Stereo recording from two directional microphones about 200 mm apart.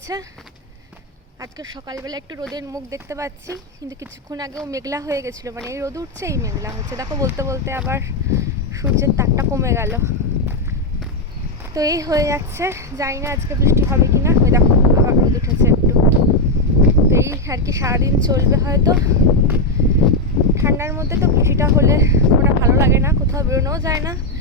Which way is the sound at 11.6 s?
15° right (ahead or behind).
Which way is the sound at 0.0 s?
15° right (ahead or behind).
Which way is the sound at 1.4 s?
20° right (ahead or behind).